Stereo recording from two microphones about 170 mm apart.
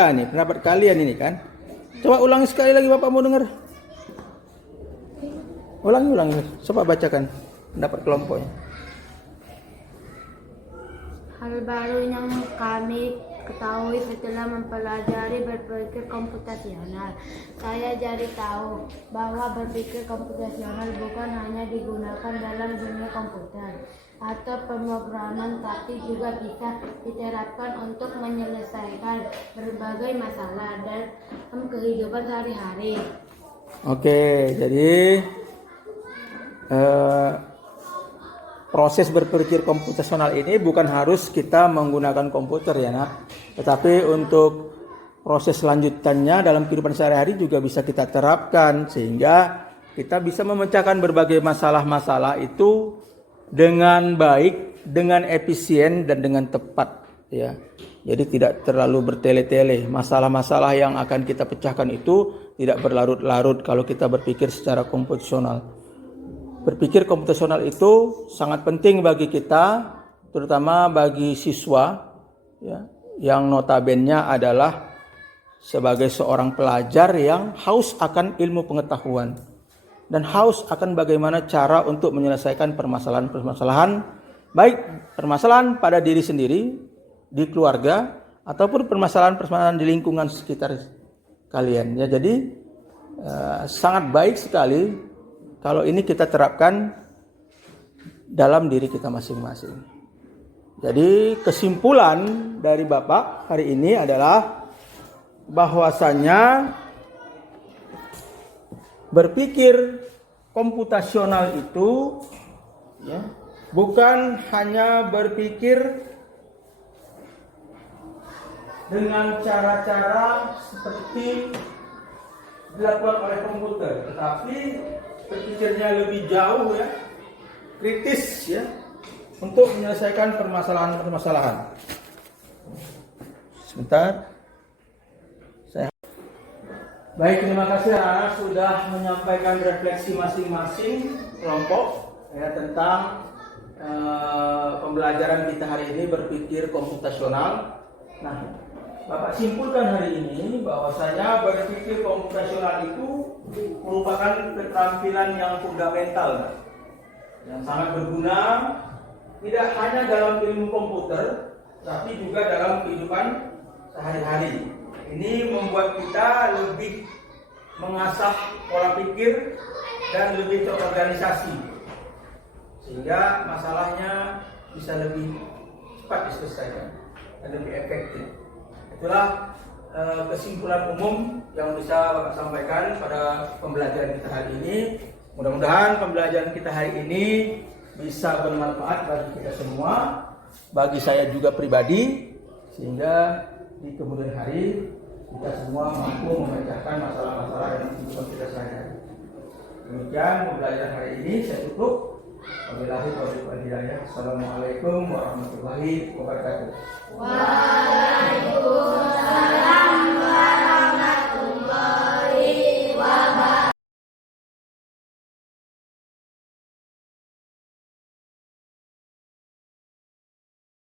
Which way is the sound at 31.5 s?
25° right (ahead or behind).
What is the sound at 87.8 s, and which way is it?
A man's voice, centre (ahead or behind).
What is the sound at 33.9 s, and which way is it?
Speech, 20° left (ahead or behind).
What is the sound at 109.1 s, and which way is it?
Speech, 20° right (ahead or behind).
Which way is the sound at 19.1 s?
10° right (ahead or behind).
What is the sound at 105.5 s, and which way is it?
A man's voice, 15° left (ahead or behind).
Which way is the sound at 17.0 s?
Centre (ahead or behind).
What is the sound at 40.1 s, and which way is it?
Speech, 35° left (ahead or behind).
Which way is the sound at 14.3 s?
15° right (ahead or behind).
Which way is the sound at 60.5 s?
Centre (ahead or behind).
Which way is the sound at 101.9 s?
15° left (ahead or behind).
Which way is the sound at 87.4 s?
15° right (ahead or behind).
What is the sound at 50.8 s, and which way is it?
A man's voice, centre (ahead or behind).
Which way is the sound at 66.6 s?
15° right (ahead or behind).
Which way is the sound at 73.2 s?
Centre (ahead or behind).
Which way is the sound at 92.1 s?
15° right (ahead or behind).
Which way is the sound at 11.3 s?
10° right (ahead or behind).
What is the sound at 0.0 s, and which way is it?
A man's voice, 35° left (ahead or behind).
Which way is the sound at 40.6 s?
25° left (ahead or behind).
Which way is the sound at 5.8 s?
20° left (ahead or behind).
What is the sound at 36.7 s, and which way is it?
Speech, 20° left (ahead or behind).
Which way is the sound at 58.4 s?
15° left (ahead or behind).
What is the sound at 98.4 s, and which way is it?
Speech, centre (ahead or behind).